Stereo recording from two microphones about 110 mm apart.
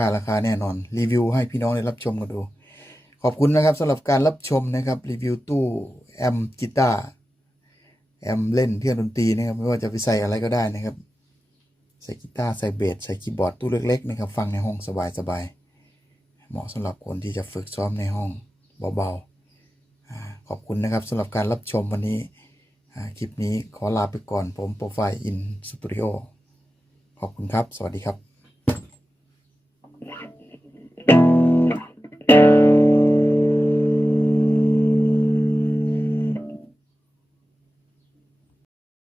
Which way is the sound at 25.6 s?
15° left (ahead or behind).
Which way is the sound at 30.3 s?
20° left (ahead or behind).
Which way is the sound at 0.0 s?
25° left (ahead or behind).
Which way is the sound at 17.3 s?
20° left (ahead or behind).